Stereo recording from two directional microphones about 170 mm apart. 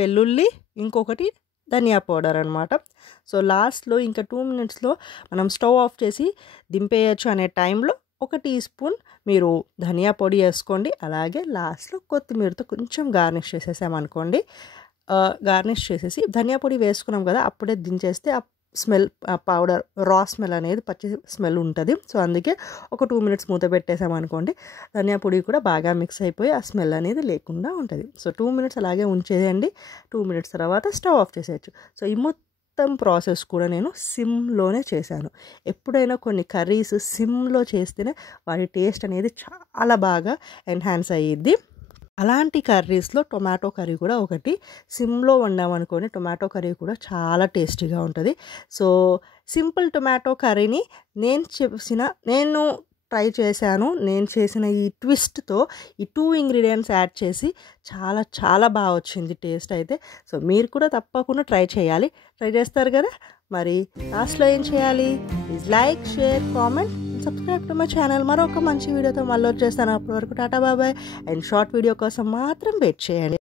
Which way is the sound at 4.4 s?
15° left (ahead or behind).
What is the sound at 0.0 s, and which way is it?
Speech, 35° left (ahead or behind).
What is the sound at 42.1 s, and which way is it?
Speech, 40° left (ahead or behind).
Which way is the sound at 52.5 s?
10° left (ahead or behind).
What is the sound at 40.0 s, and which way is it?
Speech, 25° left (ahead or behind).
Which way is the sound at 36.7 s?
20° left (ahead or behind).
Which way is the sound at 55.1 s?
25° left (ahead or behind).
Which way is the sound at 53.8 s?
15° left (ahead or behind).